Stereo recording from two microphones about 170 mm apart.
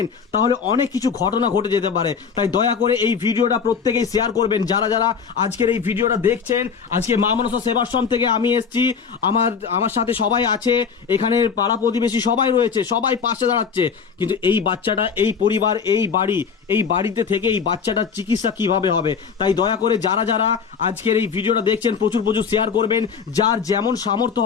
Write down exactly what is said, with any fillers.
তাহলে অনেক কিছু ঘটনা ঘটে যেতে পারে। তাই দয়া করে এই ভিডিওটা প্রত্যেকেই শেয়ার করবেন। যারা যারা আজকের এই ভিডিওটা দেখছেন, আজকে মা মনসা সেবাশ্রম থেকে আমি এসেছি, আমার আমার সাথে সবাই আছে, এখানে পাড়া প্রতিবেশী সবাই রয়েছে, সবাই পাশে দাঁড়াচ্ছে। কিন্তু এই বাচ্চাটা, এই পরিবার, এই বাড়ি, এই বাড়িতে থেকে এই বাচ্চাটার চিকিৎসা কিভাবে হবে? তাই দয়া করে যারা যারা আজকের এই ভিডিওটা দেখছেন প্রচুর প্রচুর শেয়ার করবেন। যার যেমন সামর্থ্য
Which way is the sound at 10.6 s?
25° left (ahead or behind).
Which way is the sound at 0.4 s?
25° left (ahead or behind).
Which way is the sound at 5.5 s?
10° right (ahead or behind).